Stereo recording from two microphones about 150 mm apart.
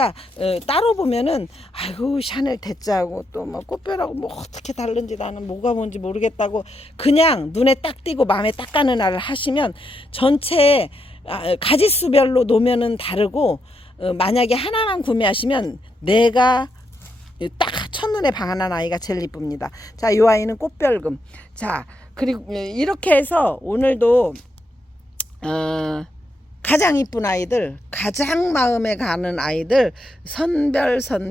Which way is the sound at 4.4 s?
50° left (ahead or behind).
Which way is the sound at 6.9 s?
40° left (ahead or behind).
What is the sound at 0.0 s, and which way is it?
Speech, 40° left (ahead or behind).